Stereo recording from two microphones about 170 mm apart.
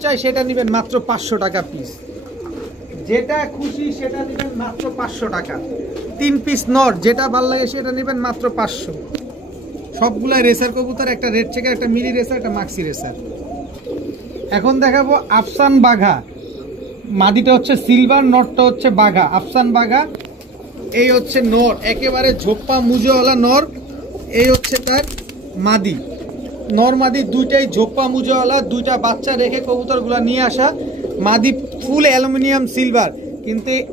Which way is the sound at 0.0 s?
40° right (ahead or behind).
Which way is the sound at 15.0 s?
70° right (ahead or behind).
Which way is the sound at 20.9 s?
85° right.